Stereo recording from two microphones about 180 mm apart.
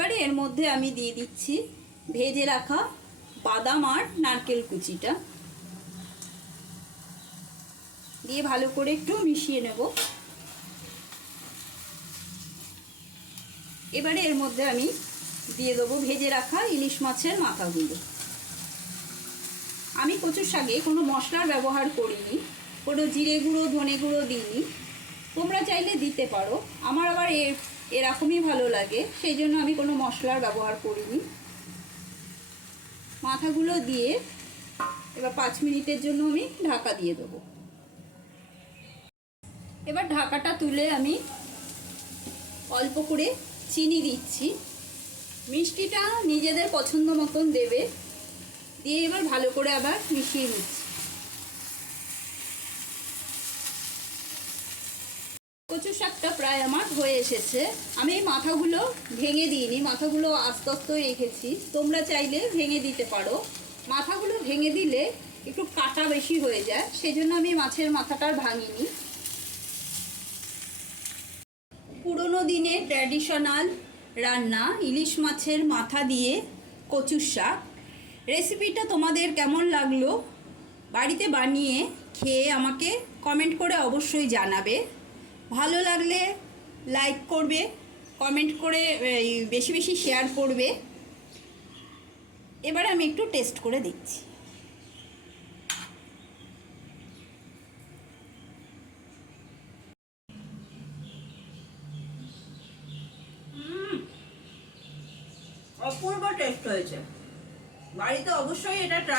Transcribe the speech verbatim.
এবারে এর মধ্যে আমি দিয়ে দিচ্ছি ভেজে রাখা বাদাম আর নারকেল কুচিটা, দিয়ে ভালো করে একটু মিশিয়ে নেব। এবারে এর মধ্যে আমি দিয়ে দেবো ভেজে রাখা ইলিশ মাছের মাথাগুলো। আমি কচুর শাকে কোনো মশলার ব্যবহার করিনি, কোনো জিরে গুঁড়ো ধনে গুঁড়ো দিইনি, তোমরা চাইলে দিতে পারো। আমার আবার এর এরকমই ভালো লাগে, সেই জন্য আমি কোনো মশলার ব্যবহার করিনি। মাথাগুলো দিয়ে এবার পাঁচ মিনিটের জন্য আমি ঢাকা দিয়ে দেবো। এবার ঢাকাটা তুলে আমি অল্প করে চিনি দিচ্ছি, মিষ্টিটা নিজেদের পছন্দ মতন দেবে, দিয়ে এবার ভালো করে আবার মিশিয়ে নিচ্ছি। কচু শাকটা প্রায় আমার হয়ে এসেছে। আমি এই মাথাগুলো ভেঙে দিইনি, মাথাগুলো আস্তে আস্তে রেখেছি, তোমরা চাইলে ভেঙে দিতে পারো। মাথাগুলো ভেঙে দিলে একটু কাটা বেশি হয়ে যায়, সেই জন্য আমি মাছের মাথাটা ভাঙিনি। পুরনো দিনের ট্র্যাডিশনাল রান্না ইলিশ মাছের মাথা দিয়ে কচুর শাক রেসিপিটা তোমাদের কেমন লাগলো বাড়িতে বানিয়ে খেয়ে আমাকে কমেন্ট করে অবশ্যই জানাবে। ভালো লাগলে লাইক করবে, কমেন্ট করে বেশি বেশি শেয়ার করবে। এবারে আমি একটু টেস্ট করে দেখছি। অপূর্ব টেস্ট হয়েছে, বাড়িতে অবশ্যই এটা ট্রাই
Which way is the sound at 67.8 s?
45° right (ahead or behind).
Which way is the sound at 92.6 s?
40° right (ahead or behind).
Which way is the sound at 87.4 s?
40° right (ahead or behind).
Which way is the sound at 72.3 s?
45° right (ahead or behind).